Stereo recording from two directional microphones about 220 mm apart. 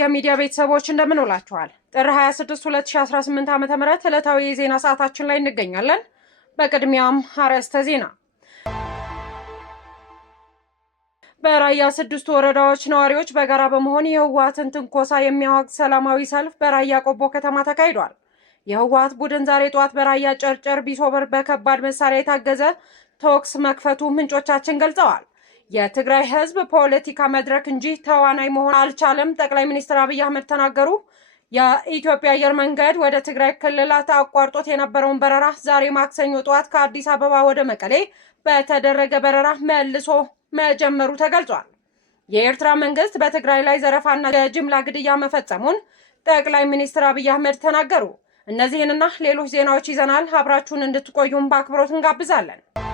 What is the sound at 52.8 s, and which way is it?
Music, centre (ahead or behind).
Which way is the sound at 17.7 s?
25° left (ahead or behind).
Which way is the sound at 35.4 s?
25° left (ahead or behind).